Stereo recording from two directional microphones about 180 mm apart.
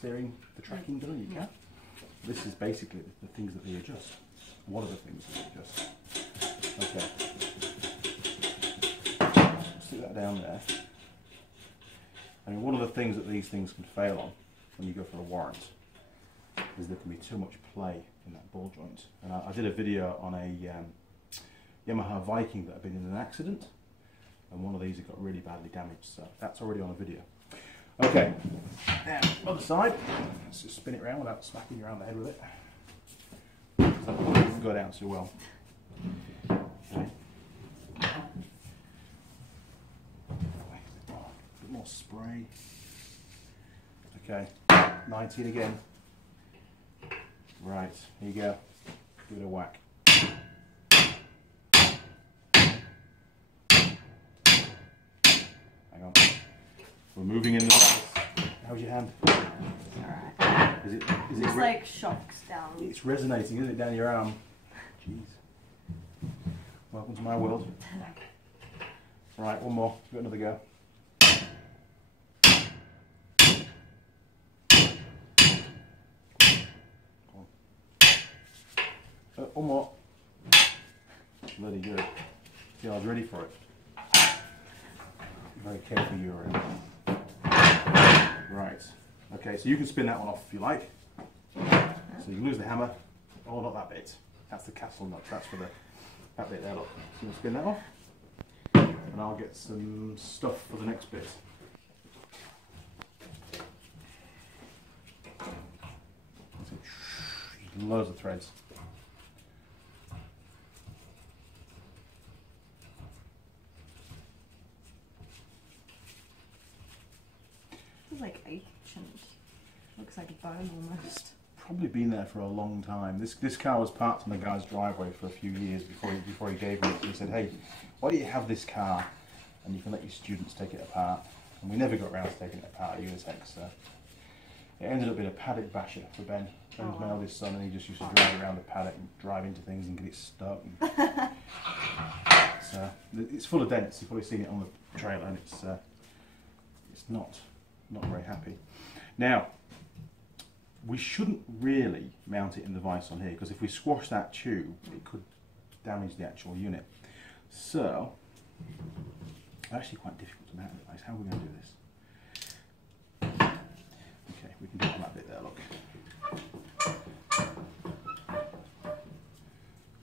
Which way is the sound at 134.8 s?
5° left (ahead or behind).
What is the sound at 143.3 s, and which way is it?
Speech, centre (ahead or behind).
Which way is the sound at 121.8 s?
Centre (ahead or behind).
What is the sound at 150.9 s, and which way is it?
Speech, 5° left (ahead or behind).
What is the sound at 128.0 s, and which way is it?
Speech, centre (ahead or behind).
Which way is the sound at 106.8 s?
Centre (ahead or behind).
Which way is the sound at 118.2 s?
15° left (ahead or behind).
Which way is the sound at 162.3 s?
Centre (ahead or behind).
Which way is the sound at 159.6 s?
5° left (ahead or behind).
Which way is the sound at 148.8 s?
5° left (ahead or behind).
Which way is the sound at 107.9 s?
Centre (ahead or behind).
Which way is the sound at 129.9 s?
5° left (ahead or behind).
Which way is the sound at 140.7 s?
20° left (ahead or behind).